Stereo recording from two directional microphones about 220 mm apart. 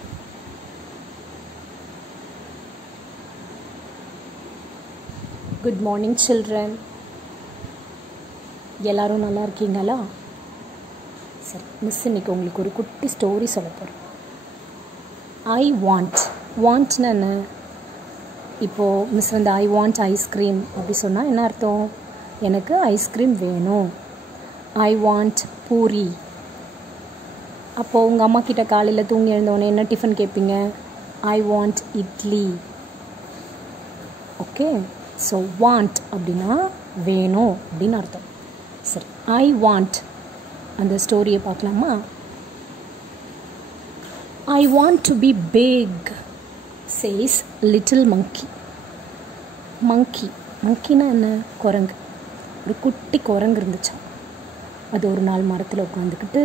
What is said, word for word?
Good morning children. எல்லாரும் நல்லா இருக்கீங்களா? சரி, மிஸ் இன்னைக்கு உங்களுக்கு ஒரு குட்டி ஸ்டோரி சொல்ல போகிறேன். ஐ வாண்ட் வாண்ட்னா என்ன? இப்போது மிஸ் வந்து ஐ வாண்ட் ஐஸ்கிரீம் அப்படி சொன்னால் என்ன அர்த்தம்? எனக்கு ஐஸ்கிரீம் வேணும். I want puri. அப்போது உங்கள் அம்மா கிட்ட காலையில் தூங்கி எழுந்தோடனே என்ன டிஃபன் கேட்பீங்க? I want idli. Okay, so want அப்படின்னா வேணும் அப்படின்னு அர்த்தம். சரி, ஐ வாண்ட் அந்த ஸ்டோரியை பார்க்கலாமா? I want to be big chase little மங்கி. மங்கி மங்கினா என்ன? குரங்கு. ஒரு குட்டி குரங்கு இருந்துச்சா. அது ஒரு நாள் மரத்தில் உட்காந்துக்கிட்டு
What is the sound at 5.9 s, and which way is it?
A woman's voice, 10° right (ahead or behind).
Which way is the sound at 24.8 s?
20° right (ahead or behind).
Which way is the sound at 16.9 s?
10° right (ahead or behind).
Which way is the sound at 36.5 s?
20° right (ahead or behind).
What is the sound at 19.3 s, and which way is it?
Speech, 25° right (ahead or behind).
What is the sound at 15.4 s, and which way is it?
Speech, 25° right (ahead or behind).